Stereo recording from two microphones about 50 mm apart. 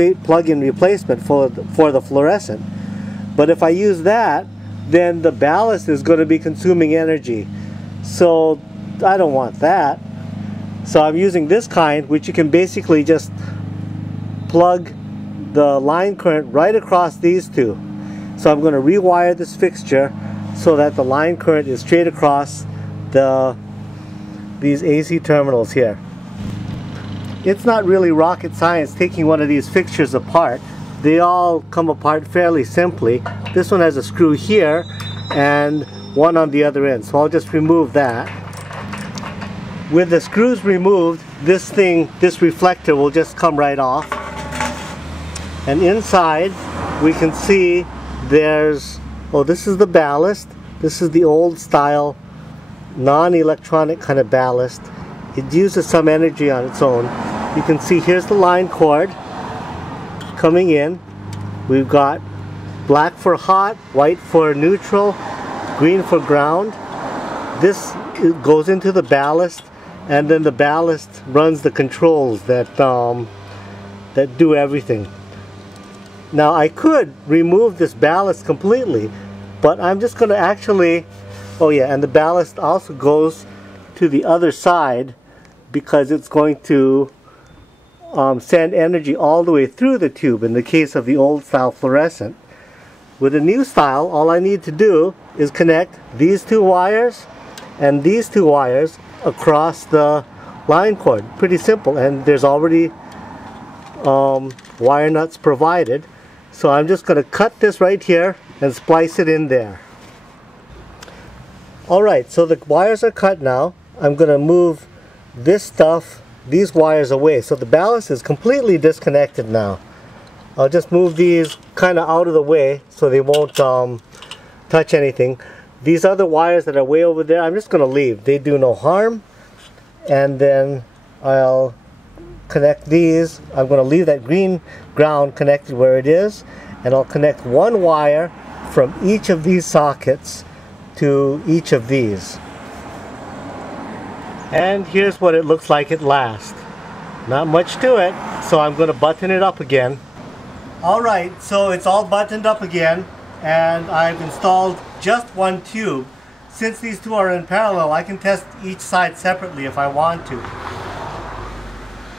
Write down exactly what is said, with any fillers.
plug-in replacement for the, for the fluorescent. But if I use that, then the ballast is going to be consuming energy. So I don't want that. So I'm using this kind, which you can basically just plug the line current right across these two. So I'm going to rewire this fixture so that the line current is straight across the these A C terminals here. It's not really rocket science taking one of these fixtures apart. They all come apart fairly simply. This one has a screw here and one on the other end, so I'll just remove that. With the screws removed, this thing, this reflector will just come right off. And inside we can see there's, oh, this is the ballast. This is the old style non-electronic kind of ballast. It uses some energy on its own. You can see here's the line cord coming in. We've got black for hot, white for neutral, green for ground. This goes into the ballast, and then the ballast runs the controls that um, that do everything. Now I could remove this ballast completely, but I'm just going to actually, oh yeah, and the ballast also goes to the other side because it's going to um, send energy all the way through the tube in the case of the old style fluorescent. With the new style, all I need to do is connect these two wires and these two wires across the line cord. Pretty simple, and there's already um, wire nuts provided. So I'm just going to cut this right here and splice it in there. Alright, so the wires are cut now. I'm going to move this stuff, these wires away. So the ballast is completely disconnected now. I'll just move these kind of out of the way so they won't um, touch anything. These other wires that are way over there, I'm just going to leave. They do no harm. And then I'll connect these. I'm going to leave that green ground connected where it is, and I'll connect one wire from each of these sockets to each of these. And here's what it looks like at last. Not much to it, so I'm going to button it up again. Alright, so it's all buttoned up again, and I've installed just one tube. Since these two are in parallel, I can test each side separately if I want to.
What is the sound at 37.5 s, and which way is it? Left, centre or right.
Speech, centre.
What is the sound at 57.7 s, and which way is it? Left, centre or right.
Speech, centre.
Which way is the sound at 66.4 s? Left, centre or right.
Centre.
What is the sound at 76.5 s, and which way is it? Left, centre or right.
Speech, centre.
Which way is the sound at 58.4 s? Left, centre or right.
Left.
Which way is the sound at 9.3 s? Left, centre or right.
Centre.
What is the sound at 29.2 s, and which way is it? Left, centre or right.
Speech, centre.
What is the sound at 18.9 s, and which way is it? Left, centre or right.
Speech, centre.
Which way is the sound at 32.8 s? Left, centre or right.
Left.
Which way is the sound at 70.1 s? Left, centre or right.
Centre.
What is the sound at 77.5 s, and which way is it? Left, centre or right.
Speech, centre.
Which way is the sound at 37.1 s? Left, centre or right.
Centre.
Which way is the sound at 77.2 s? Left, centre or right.
Centre.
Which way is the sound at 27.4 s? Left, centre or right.
Centre.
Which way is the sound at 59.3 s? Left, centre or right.
Centre.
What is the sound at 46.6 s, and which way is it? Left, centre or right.
Vehicle, centre.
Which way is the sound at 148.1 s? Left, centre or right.
Centre.